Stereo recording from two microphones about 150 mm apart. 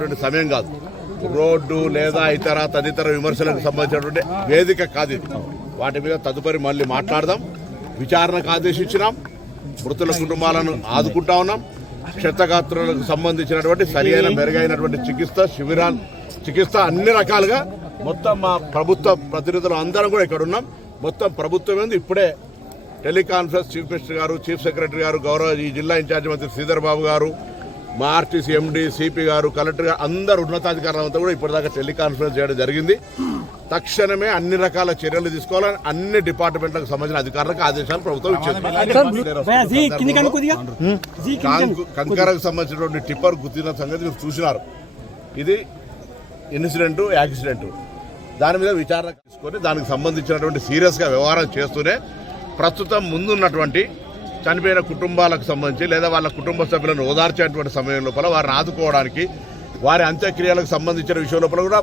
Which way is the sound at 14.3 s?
20° right (ahead or behind).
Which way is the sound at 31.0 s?
20° right (ahead or behind).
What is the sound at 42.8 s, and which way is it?
A man's voice, 20° right (ahead or behind).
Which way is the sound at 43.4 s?
Centre (ahead or behind).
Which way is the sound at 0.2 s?
5° right (ahead or behind).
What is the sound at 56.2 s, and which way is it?
A man's voice, centre (ahead or behind).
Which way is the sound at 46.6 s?
Centre (ahead or behind).